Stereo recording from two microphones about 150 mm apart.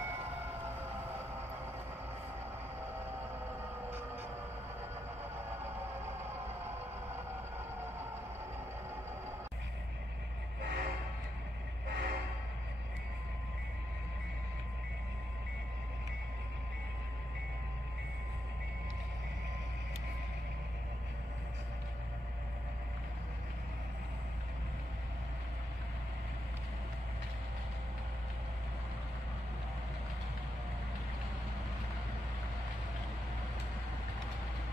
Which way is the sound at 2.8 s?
15° right (ahead or behind).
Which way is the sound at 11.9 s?
90° right.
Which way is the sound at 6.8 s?
15° right (ahead or behind).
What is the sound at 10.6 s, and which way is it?
Train, 90° right.